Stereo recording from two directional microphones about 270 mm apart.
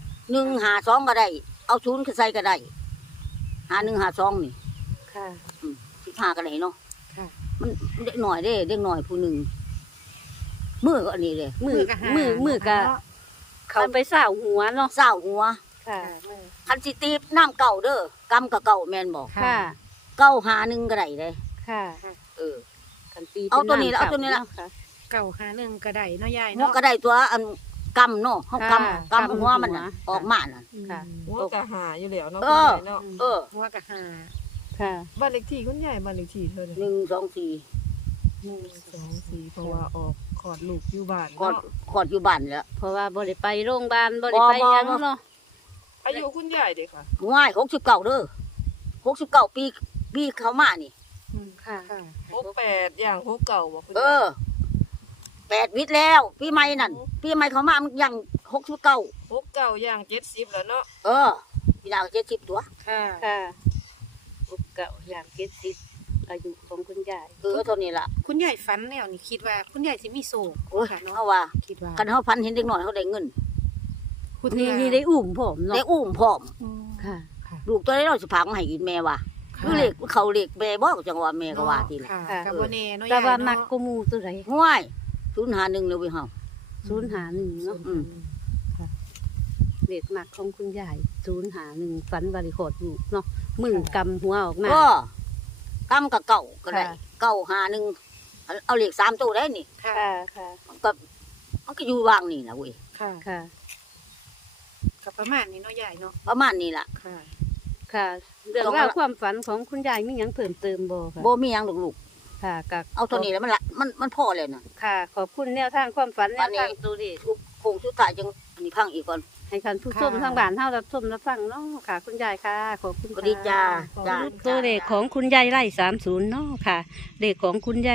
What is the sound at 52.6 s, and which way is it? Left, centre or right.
Speech, left.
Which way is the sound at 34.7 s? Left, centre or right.
Centre.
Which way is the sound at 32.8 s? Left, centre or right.
Centre.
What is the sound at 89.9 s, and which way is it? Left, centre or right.
Speech, centre.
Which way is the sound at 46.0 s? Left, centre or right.
Left.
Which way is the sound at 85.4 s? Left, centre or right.
Centre.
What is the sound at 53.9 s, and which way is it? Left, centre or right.
Speech, centre.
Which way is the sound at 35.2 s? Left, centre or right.
Left.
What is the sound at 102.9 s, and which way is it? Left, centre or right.
Sizzle, right.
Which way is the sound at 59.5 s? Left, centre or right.
Left.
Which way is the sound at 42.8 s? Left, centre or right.
Centre.